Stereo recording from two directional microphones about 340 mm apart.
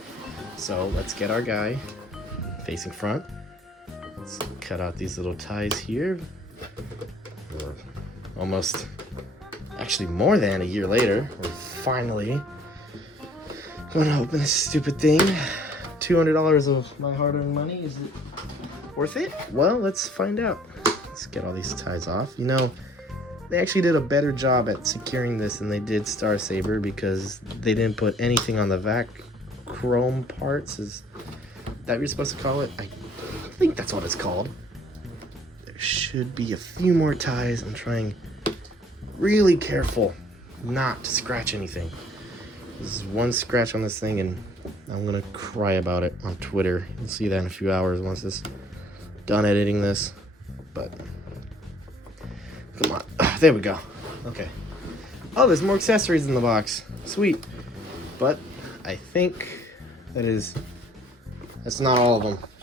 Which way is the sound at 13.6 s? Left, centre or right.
Centre.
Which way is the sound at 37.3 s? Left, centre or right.
Centre.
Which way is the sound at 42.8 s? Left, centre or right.
Centre.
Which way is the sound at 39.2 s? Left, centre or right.
Centre.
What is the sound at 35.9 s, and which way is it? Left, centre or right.
Speech, right.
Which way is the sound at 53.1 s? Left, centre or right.
Centre.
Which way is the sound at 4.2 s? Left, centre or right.
Centre.